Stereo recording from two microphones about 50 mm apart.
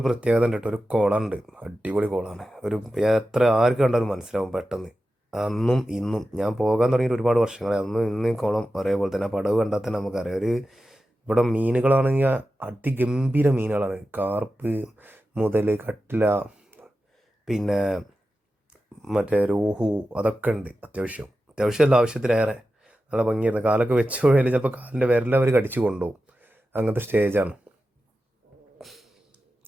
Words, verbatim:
പ്രത്യേകത ഉണ്ട് കേട്ടോ, ഒരു കുളമുണ്ട്, അടിപൊളി കുളമാണ്. ഒരു എത്ര ആർക്ക് കണ്ടാലും മനസ്സിലാവും പെട്ടെന്ന്. അന്നും ഇന്നും ഞാൻ പോകാൻ തുടങ്ങിയിട്ട് ഒരുപാട് വർഷങ്ങളായി. അന്നും ഇന്നും കുളം ഒരേപോലെ തന്നെ. പടവ് കണ്ടാൽ തന്നെ നമുക്കറിയാം. ഒരു ഇവിടെ മീനുകളാണെങ്കിൽ അതിഗംഭീര മീനുകളാണ്. കാർപ്പ് മുതൽ കട്ട്ല, പിന്നെ മറ്റേ രോഹു, അതൊക്കെ ഉണ്ട്. അത്യാവശ്യം അത്യാവശ്യമല്ല ആവശ്യത്തിലേറെ നല്ല ഭംഗിയായിരുന്നു. കാലൊക്കെ വെച്ച് പോയാൽ ചിലപ്പോൾ കാലിൻ്റെ വിരലവർ കടിച്ചു കൊണ്ടുപോകും. അങ്ങനത്തെ സ്റ്റേജാണ്.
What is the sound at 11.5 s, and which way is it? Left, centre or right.
Speech, right.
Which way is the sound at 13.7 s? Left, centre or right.
Right.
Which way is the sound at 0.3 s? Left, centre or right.
Right.